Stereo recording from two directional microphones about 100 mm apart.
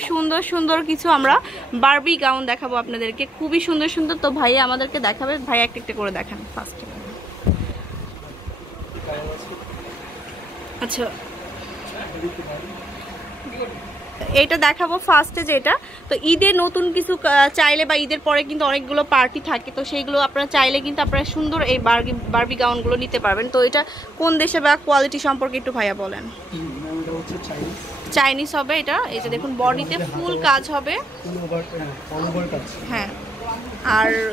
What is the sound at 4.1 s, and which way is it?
A woman's voice, 35° left (ahead or behind).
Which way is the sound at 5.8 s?
5° left (ahead or behind).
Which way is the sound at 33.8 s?
Centre (ahead or behind).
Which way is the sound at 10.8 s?
5° right (ahead or behind).